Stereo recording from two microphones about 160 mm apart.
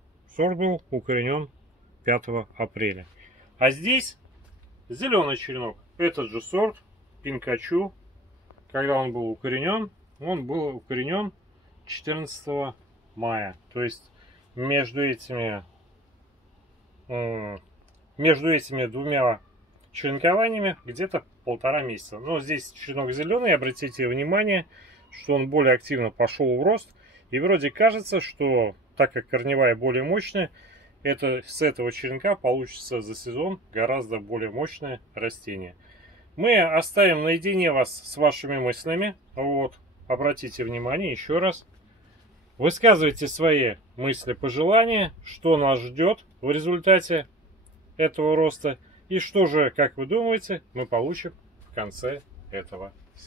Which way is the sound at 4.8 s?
30° right (ahead or behind).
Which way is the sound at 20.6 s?
40° right (ahead or behind).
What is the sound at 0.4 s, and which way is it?
Speech, 55° right (ahead or behind).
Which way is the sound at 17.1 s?
40° right (ahead or behind).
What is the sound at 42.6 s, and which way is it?
Speech, 45° right (ahead or behind).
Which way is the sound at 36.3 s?
70° right (ahead or behind).